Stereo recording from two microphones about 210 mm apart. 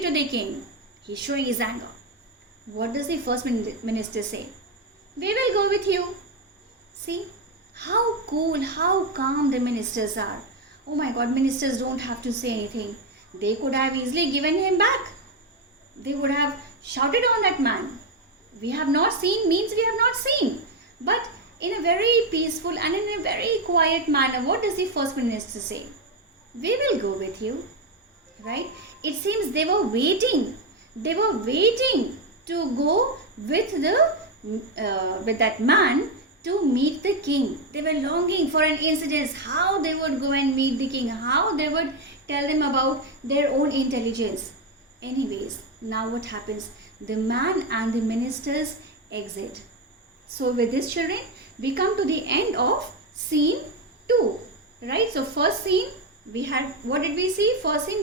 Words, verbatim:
to the king. He's showing his anger. What does the first minister say? We will go with you. See how cool, how calm the ministers are. Oh my God, ministers don't have to say anything. They could have easily given him back. They would have shouted on that man. We have not seen means we have not seen. But in a very peaceful and in a very quiet manner, what does the first minister say? We will go with you. Right? It seems they were waiting. They were waiting to go with the uh, with that man to meet the king. They were longing for an incident, how they would go and meet the king, how they would tell them about their own intelligence. Anyways, now what happens? The man and the ministers exit. So with this, children, we come to the end of scene two. Right? So first scene, we had, what did we see? First scene,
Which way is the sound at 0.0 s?
55° right (ahead or behind).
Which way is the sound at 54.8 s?
50° right (ahead or behind).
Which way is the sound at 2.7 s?
50° right (ahead or behind).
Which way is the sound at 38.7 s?
60° right (ahead or behind).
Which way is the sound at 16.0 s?
55° right (ahead or behind).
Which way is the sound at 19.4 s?
45° right (ahead or behind).